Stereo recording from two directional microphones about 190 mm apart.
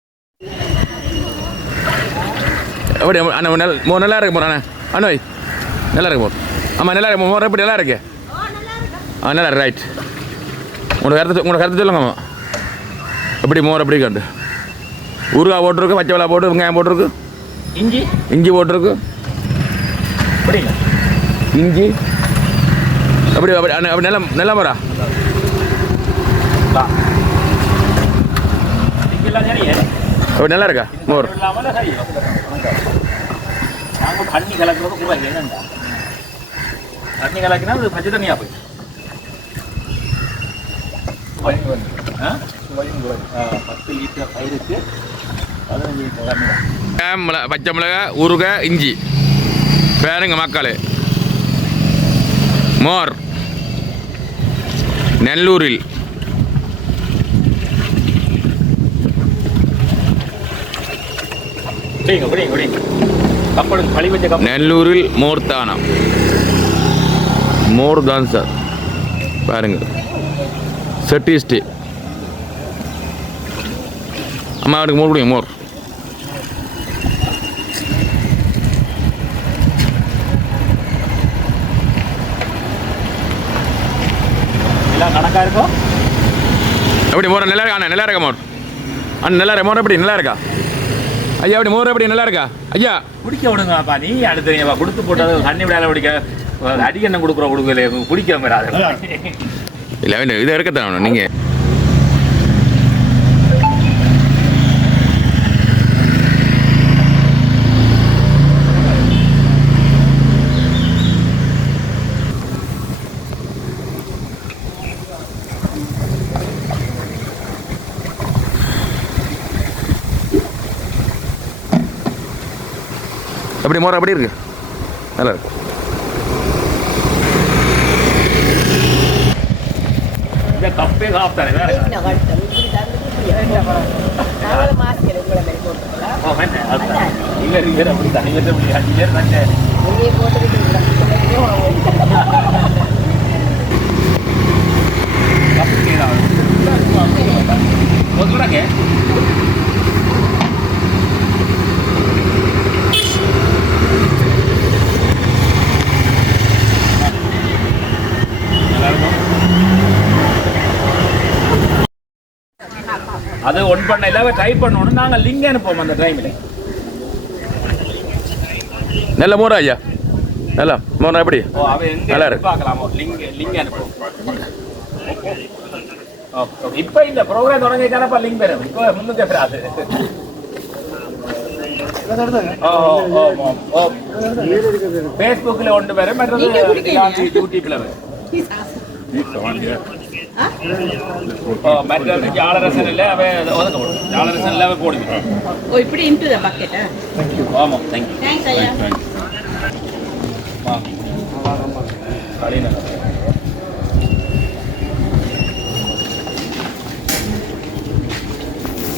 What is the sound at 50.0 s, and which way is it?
Speech, centre (ahead or behind).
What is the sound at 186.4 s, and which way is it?
Speech, 60° right (ahead or behind).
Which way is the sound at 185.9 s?
Centre (ahead or behind).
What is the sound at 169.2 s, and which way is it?
Speech, centre (ahead or behind).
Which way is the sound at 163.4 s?
Centre (ahead or behind).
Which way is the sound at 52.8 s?
Centre (ahead or behind).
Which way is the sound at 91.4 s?
25° right (ahead or behind).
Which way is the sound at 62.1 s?
Centre (ahead or behind).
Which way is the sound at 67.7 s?
10° right (ahead or behind).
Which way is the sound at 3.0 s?
15° right (ahead or behind).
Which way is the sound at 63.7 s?
5° right (ahead or behind).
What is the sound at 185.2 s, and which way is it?
A man's voice, 15° right (ahead or behind).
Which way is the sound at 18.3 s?
10° right (ahead or behind).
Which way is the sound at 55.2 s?
Centre (ahead or behind).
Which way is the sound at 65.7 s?
60° right (ahead or behind).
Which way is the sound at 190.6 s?
Centre (ahead or behind).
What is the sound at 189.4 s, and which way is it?
Speech, 15° left (ahead or behind).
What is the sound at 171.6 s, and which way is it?
Speech, 15° left (ahead or behind).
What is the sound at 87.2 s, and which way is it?
A man's voice, 5° right (ahead or behind).